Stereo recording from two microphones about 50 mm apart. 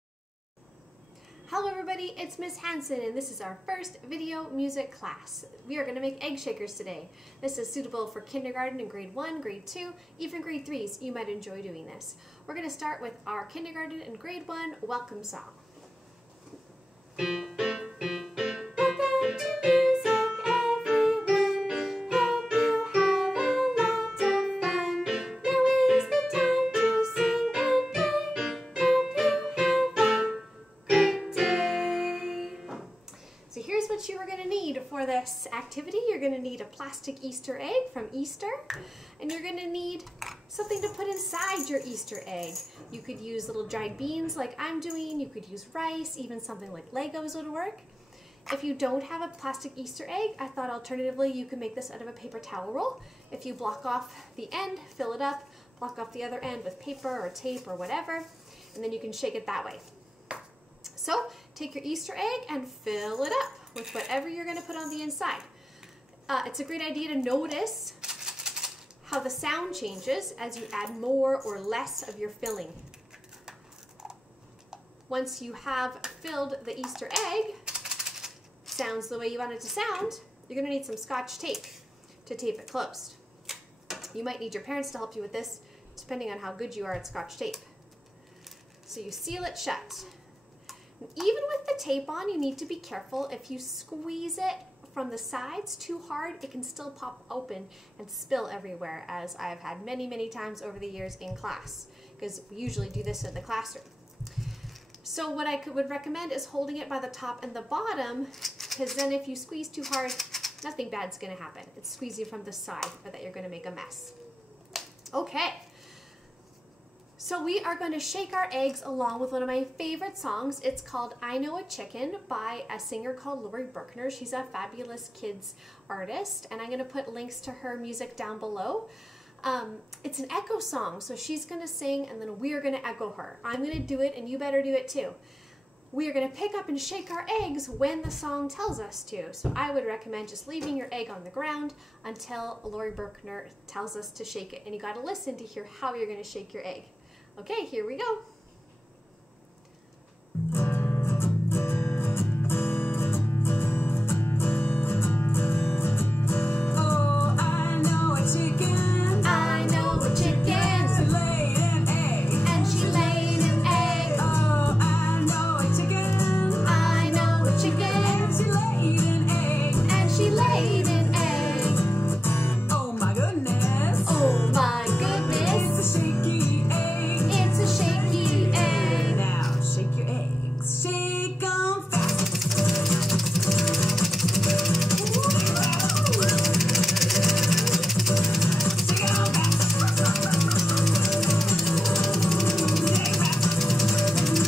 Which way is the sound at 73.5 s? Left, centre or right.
Centre.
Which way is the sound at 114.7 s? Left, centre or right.
Centre.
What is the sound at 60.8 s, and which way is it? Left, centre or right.
A woman's voice, centre.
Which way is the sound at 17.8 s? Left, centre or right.
Centre.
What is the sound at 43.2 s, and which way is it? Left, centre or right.
A woman's voice, centre.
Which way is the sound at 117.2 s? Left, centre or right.
Centre.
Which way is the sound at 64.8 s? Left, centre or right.
Centre.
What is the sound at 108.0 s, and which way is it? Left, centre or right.
A woman's voice, centre.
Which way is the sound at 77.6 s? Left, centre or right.
Centre.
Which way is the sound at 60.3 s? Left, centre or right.
Right.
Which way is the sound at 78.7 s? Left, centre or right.
Centre.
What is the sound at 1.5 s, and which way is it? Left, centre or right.
A woman's voice, centre.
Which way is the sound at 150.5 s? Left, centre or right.
Left.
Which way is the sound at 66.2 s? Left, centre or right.
Centre.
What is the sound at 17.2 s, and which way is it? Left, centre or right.
Keyboard, centre.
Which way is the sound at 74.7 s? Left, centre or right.
Centre.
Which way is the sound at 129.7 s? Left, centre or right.
Centre.